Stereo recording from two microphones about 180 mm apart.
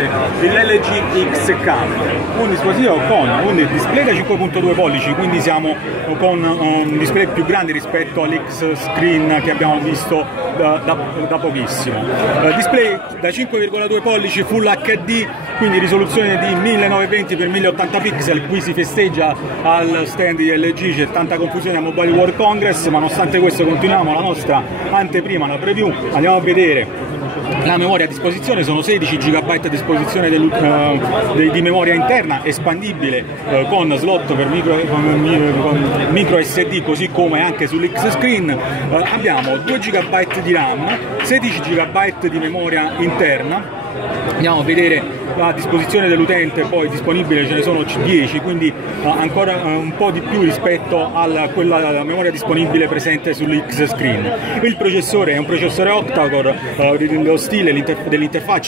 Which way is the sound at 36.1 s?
50° right (ahead or behind).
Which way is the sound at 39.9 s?
60° right (ahead or behind).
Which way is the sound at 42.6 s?
60° right (ahead or behind).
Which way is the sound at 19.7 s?
55° right (ahead or behind).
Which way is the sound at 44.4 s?
60° right (ahead or behind).